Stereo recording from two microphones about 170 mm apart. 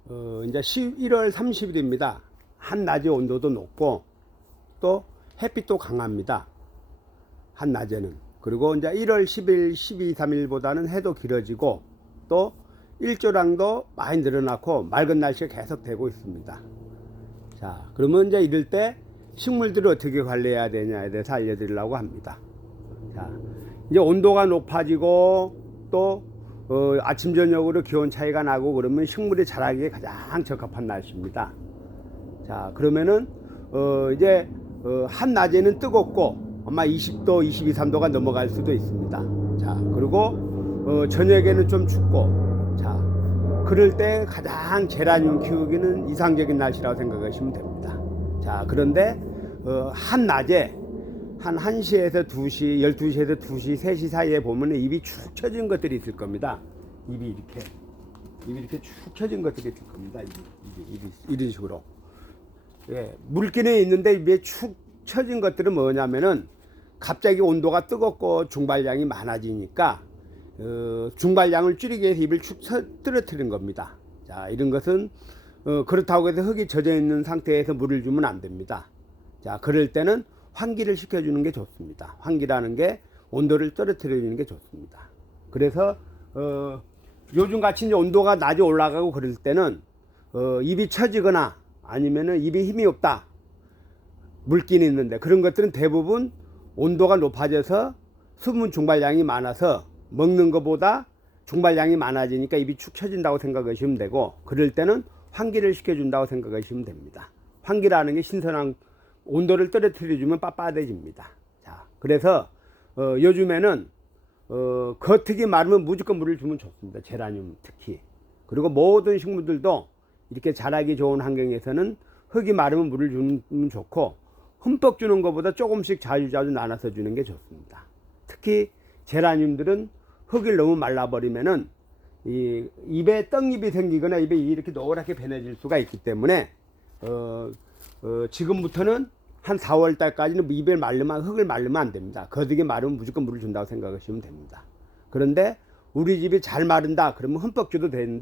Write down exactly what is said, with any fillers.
어, 이제 십일월 삼십일입니다. 한낮의 온도도 높고 또 햇빛도 강합니다. 한낮에는. 그리고 이제 일월 십일, 십이, 삼일보다는 해도 길어지고 또 일조량도 많이 늘어나고 맑은 날씨가 계속 되고 있습니다. 자, 그러면 이제 이럴 때 식물들을 어떻게 관리해야 되냐에 대해서 알려드리려고 합니다. 자, 이제 온도가 높아지고 또 어, 아침 저녁으로 기온 차이가 나고 그러면 식물이 자라기에 가장 적합한 날씨입니다. 자, 그러면은 어, 이제 어, 한낮에는 뜨겁고 아마 이십 도, 이십이, 삼 도가 넘어갈 수도 있습니다. 자, 그리고 어, 저녁에는 좀 춥고, 자, 그럴 때 가장 제라늄 키우기는 이상적인 날씨라고 생각하시면 됩니다. 자, 그런데 어, 한낮에 한 한 시에서 두 시, 열두 시에서 두 시, 세 시 사이에 보면 잎이 축 처진 것들이 있을 겁니다. 잎이 이렇게, 잎이 이렇게 축 처진 것들이 있을 겁니다. 잎이, 잎이, 잎이, 이런 식으로. 예, 물기는 있는데 잎에 축 처진 것들은 뭐냐면은 갑자기 온도가 뜨겁고 중발량이 많아지니까 어, 중발량을 줄이기 위해서 잎을 축 떨어뜨린 겁니다. 자, 이런 것은 어, 그렇다고 해서 흙이 젖어 있는 상태에서 물을 주면 안 됩니다. 자, 그럴 때는 환기를 시켜주는 게 좋습니다. 환기라는 게 온도를 떨어뜨려 주는 게 좋습니다. 그래서 어, 요즘같이 이제 온도가 낮이 올라가고 그럴 때는 어, 잎이 처지거나 아니면은 잎이 힘이 없다, 물기는 있는데 그런 것들은 대부분 온도가 높아져서 수분 중발량이 많아서 먹는 것보다 중발량이 많아지니까 잎이 축 처진다고 생각하시면 되고, 그럴 때는 환기를 시켜준다고 생각하시면 됩니다. 환기라는 게 신선한 온도를 떨어뜨려주면 빳빳해집니다. 자, 그래서 어, 요즘에는 어, 겉흙이 마르면 무조건 물을 주면 좋습니다. 제라늄 특히. 그리고 모든 식물들도 이렇게 자라기 좋은 환경에서는 흙이 마르면 물을 주면 좋고, 흠뻑 주는 것보다 조금씩 자주자주 나눠서 주는 게 좋습니다. 특히 제라늄들은 흙을 너무 말라버리면은 이 잎에 떡잎이 생기거나 잎에 이렇게 노랗게 변해질 수가 있기 때문에 어, 어, 지금부터는 한 사월 달까지는 잎을 말르면, 흙을 말르면 안 됩니다. 거득이 마르면 무조건 물을 준다고 생각하시면 됩니다. 그런데 우리 집이 잘 마른다 그러면 흠뻑 줘도 되는데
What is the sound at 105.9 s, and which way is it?
Speech, 15° right (ahead or behind).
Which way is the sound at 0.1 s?
25° right (ahead or behind).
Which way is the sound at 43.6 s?
20° right (ahead or behind).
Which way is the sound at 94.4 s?
20° right (ahead or behind).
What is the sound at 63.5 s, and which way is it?
A man's voice, 15° right (ahead or behind).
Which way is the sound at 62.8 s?
10° right (ahead or behind).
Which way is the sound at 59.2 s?
10° right (ahead or behind).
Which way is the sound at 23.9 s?
10° right (ahead or behind).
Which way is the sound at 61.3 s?
20° right (ahead or behind).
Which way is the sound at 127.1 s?
15° right (ahead or behind).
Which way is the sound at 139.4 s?
20° right (ahead or behind).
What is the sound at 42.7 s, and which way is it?
Gong, 20° right (ahead or behind).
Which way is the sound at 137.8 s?
10° right (ahead or behind).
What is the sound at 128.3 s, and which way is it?
A man's voice, 15° right (ahead or behind).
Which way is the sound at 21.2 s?
20° right (ahead or behind).